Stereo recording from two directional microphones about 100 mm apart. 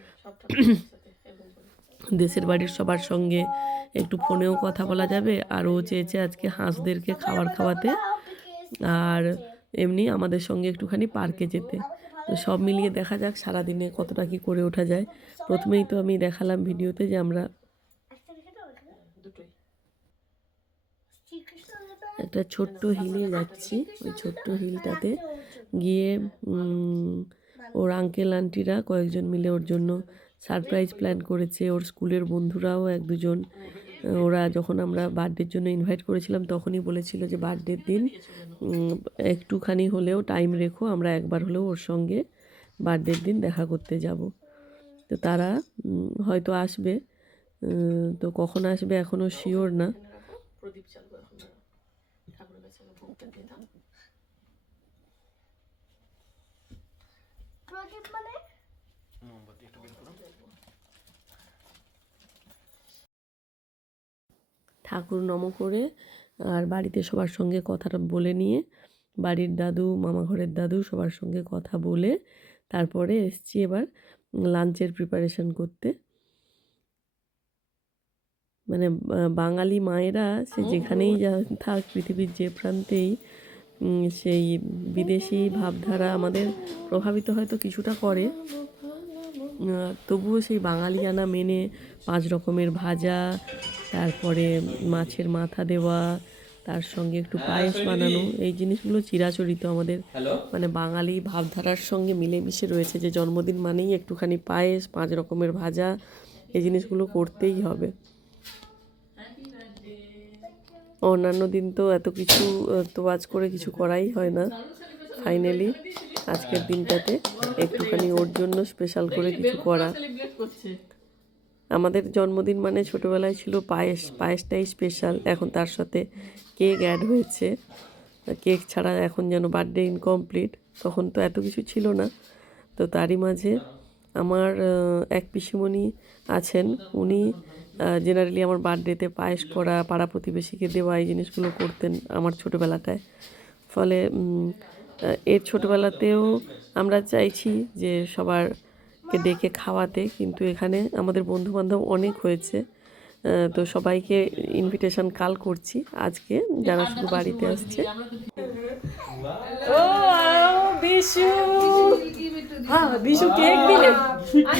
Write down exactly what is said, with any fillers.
দেশের বাড়ির সবার সঙ্গে একটু ফোনেও কথা বলা যাবে। আর ও চেয়েছে আজকে হাঁসদেরকে খাবার খাওয়াতে আর এমনি আমাদের সঙ্গে একটুখানি পার্কে যেতে। তো সব মিলিয়ে দেখা যাক সারাদিনে কতটা কি করে ওঠা যায়। প্রথমেই তো আমি দেখালাম ভিডিওতে যে আমরা একটা ছোট্ট হিলে যাচ্ছি। ওই ছোট্ট হিলটাতে গিয়ে ওর আঙ্কেল আন্টিরা কয়েকজন মিলে ওর জন্য সারপ্রাইজ প্ল্যান করেছে। ওর স্কুলের বন্ধুরাও এক দুজন, ওরা যখন আমরা বার্থডের জন্য ইনভাইট করেছিলাম তখনই বলেছিল যে বার্থডের দিন একটুখানি হলেও টাইম রেখো, আমরা একবার হলেও ওর সঙ্গে বার্থডের দিন দেখা করতে যাব। তো তারা হয়তো আসবে, তো কখন আসবে এখনও শিওর না। ঠাকুর নম করে আর বাড়িতে সবার সঙ্গে কথাটা বলে নিয়ে বাড়ির দাদু, মামা ঘরের দাদু সবার সঙ্গে কথা বলে তারপরে এসছি এবার লাঞ্চের প্রিপারেশন করতে। মানে বাঙালি মায়েরা সে যেখানেই যা থাক পৃথিবীর যে প্রান্তেই সেই বিদেশি ভাবধারা আমাদের প্রভাবিত হয়তো কিছুটা করে, তবুও সেই বাঙালিয়ানা মেনে পাঁচ রকমের ভাজা, তারপরে মাছের মাথা দেওয়া, তার সঙ্গে একটু পায়েস বানানো, এই জিনিসগুলো চিরাচরিত আমাদের মানে বাঙালি ভাবধারার সঙ্গে মিলেমিশে রয়েছে যে জন্মদিন মানেই একটুখানি পায়েস, পাঁচ রকমের ভাজা, এই জিনিসগুলো করতেই হবে। অন্যান্য দিন তো এত কিছু তোয়াজ করে কিছু করাই হয় না। ফাইনালি আজকের দিনটাতে একটুখানি ওর জন্য স্পেশাল করে কিছু করা। আমাদের জন্মদিন মানে ছোটোবেলায় ছিল পায়েস, পায়েসটাই স্পেশাল। এখন তার সাথে কেক অ্যাড হয়েছে, কেক ছাড়া এখন যেন বার্থডে ইনকমপ্লিট। তখন তো এত কিছু ছিল না। তো তারই মাঝে আমার এক পিসিমণি আছেন, উনি জেনারেলি আমার বার্থডেতে পায়েস করা, পাড়া প্রতিবেশীকে দেওয়া, এই জিনিসগুলো করতেন আমার ছোটোবেলাটায়। ফলে এর ছোটোবেলাতেও আমরা চাইছি যে সবারকে ডেকে খাওয়াতে, কিন্তু এখানে আমাদের বন্ধুবান্ধব অনেক হয়েছে, তো সবাইকে ইনভিটেশন কাল করছি আজকে যারা শুধু বাড়িতে আসছে। ও বিশু, হ্যাঁ বিশু কেক দিলে,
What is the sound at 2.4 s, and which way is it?
Speech, 5° right (ahead or behind).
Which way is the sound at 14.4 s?
5° right (ahead or behind).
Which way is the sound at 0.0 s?
15° right (ahead or behind).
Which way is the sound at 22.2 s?
15° right (ahead or behind).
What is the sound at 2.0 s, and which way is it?
Speech, 20° right (ahead or behind).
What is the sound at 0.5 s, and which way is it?
Speech, 5° right (ahead or behind).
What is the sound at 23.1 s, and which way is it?
Speech, 30° right (ahead or behind).